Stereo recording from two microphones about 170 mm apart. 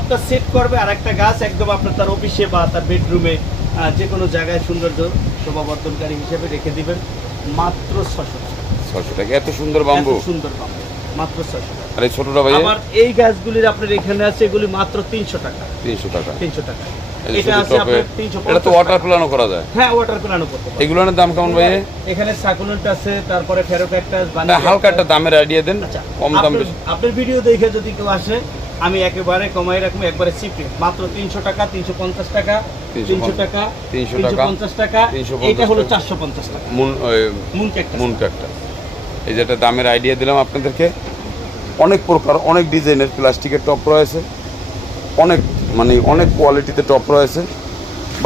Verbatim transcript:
তা সেট করবে আর একটা গাছ একদম আপনার তার অফিসে বা তার বেডরুমে যে কোনো জায়গায় সৌন্দর্য শোভাবর্ধনকারী হিসেবে রেখে দিবেন মাত্র ছশো টাকা। ছশো টাকা এত সুন্দর বাম্বু, সুন্দর বাম্বু মাত্র ছশো টাকা। আর এই ছোটটা ভাই আমার এই গাছগুলির আপনার এখানে আছে এগুলি মাত্র তিনশো টাকা। তিনশো টাকা তিনশো টাকা এটা আছে আপনার তিনশো। এটা তো ওয়াটার প্ল্যানও করা যায়। হ্যাঁ ওয়াটার প্ল্যানও করতে পারেন। এগুলোর দাম কেমন ভাই? এখানে সাকুলেন্ট আছে, তারপরে ফেরোক্যাকটাস, বানি হালকা একটা দামের আইডিয়া দেন। কম দাম বেশি আপনার ভিডিও দেখে যদি কেউ আসে আমি একেবারে কমাই রাখবো, একবারে চিপে মাত্র তিনশো টাকা, তিনশো পঞ্চাশ টাকা, তিনশো টাকা, তিনশো পঞ্চাশ টাকা। এটা হলো চারশো পঞ্চাশ টাকা moon moon cactus. Moon cactus এই যেটা দামের আইডিয়া দিলাম আপনাদেরকে। অনেক প্রকার অনেক ডিজাইনের প্লাস্টিকের টপ রয়েছে, অনেক মানে অনেক কোয়ালিটিতে টপ রয়েছে।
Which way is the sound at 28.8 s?
5° right (ahead or behind).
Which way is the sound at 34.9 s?
35° right (ahead or behind).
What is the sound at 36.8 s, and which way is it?
Speech, centre (ahead or behind).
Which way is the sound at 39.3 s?
10° left (ahead or behind).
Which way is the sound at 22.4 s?
25° right (ahead or behind).